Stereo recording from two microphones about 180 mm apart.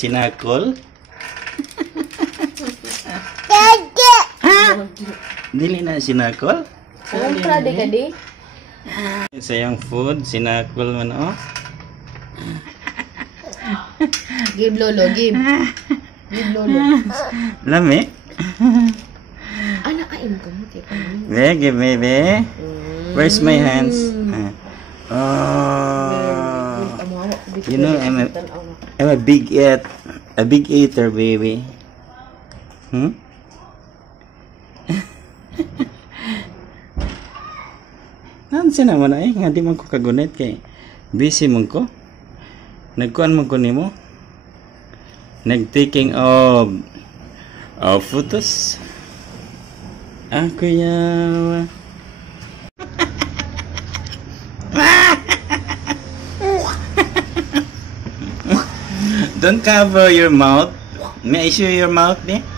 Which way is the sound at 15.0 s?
20° right (ahead or behind).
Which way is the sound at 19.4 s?
20° right (ahead or behind).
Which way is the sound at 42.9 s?
20° right (ahead or behind).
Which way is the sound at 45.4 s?
25° right (ahead or behind).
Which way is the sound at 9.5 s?
35° right (ahead or behind).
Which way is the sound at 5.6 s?
25° right (ahead or behind).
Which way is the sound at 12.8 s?
15° right (ahead or behind).